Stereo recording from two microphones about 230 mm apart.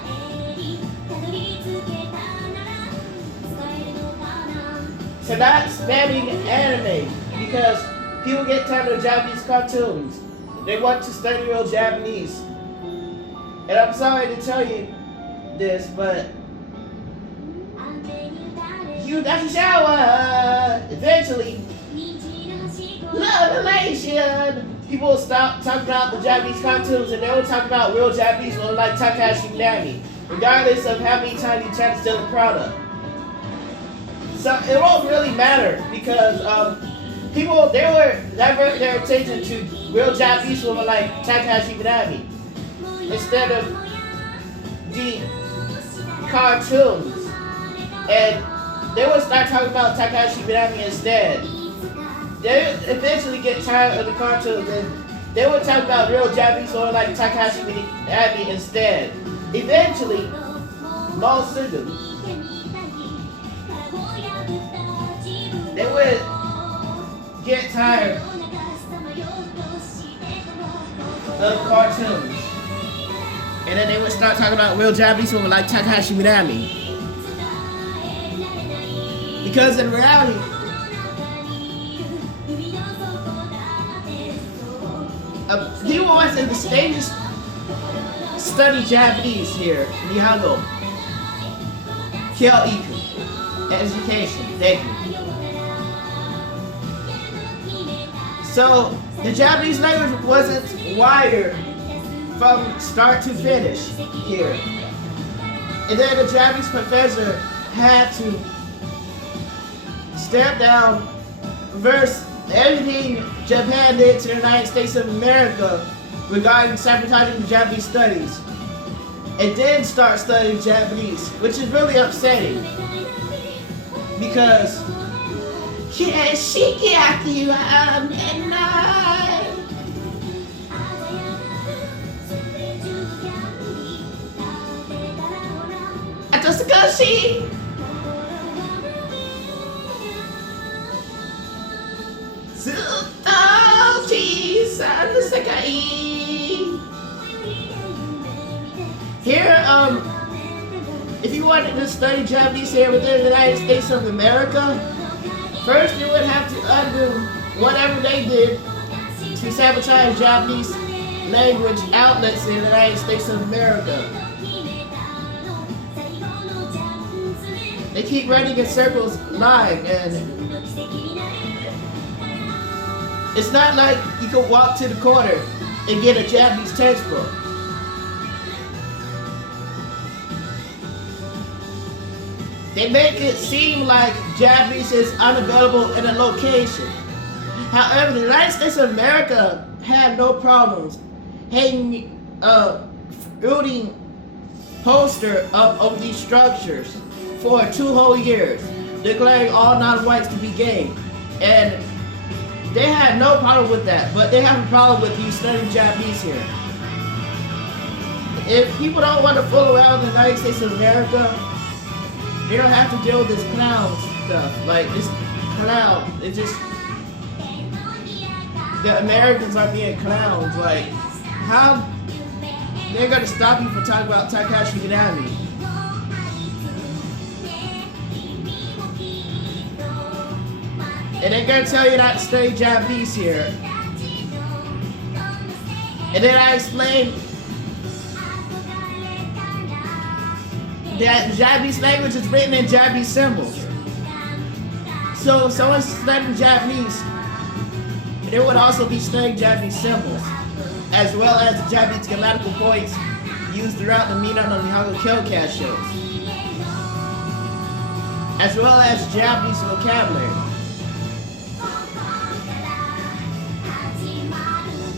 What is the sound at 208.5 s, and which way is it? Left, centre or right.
Speech, right.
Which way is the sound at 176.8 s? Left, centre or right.
Right.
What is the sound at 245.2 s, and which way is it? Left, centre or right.
Speech, right.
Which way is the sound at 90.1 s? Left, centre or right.
Right.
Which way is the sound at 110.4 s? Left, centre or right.
Right.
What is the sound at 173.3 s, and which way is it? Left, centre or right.
Speech, right.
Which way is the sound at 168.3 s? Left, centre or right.
Right.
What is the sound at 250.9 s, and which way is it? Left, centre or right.
Speech, right.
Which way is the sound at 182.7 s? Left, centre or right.
Right.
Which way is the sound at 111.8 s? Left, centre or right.
Right.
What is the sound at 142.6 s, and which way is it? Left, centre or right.
Music, right.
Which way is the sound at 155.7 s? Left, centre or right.
Right.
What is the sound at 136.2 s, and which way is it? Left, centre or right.
A woman's voice, right.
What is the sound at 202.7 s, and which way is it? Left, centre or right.
Speech, right.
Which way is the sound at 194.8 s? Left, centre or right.
Right.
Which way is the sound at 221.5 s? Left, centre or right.
Right.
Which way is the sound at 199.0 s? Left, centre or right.
Right.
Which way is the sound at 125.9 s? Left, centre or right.
Right.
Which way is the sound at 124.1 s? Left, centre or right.
Right.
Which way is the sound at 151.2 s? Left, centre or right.
Right.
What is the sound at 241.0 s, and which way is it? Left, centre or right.
Speech, right.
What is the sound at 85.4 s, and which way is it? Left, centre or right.
A woman's voice, right.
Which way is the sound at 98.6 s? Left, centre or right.
Right.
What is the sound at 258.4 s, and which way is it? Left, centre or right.
Speech, right.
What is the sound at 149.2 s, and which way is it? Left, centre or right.
Music, right.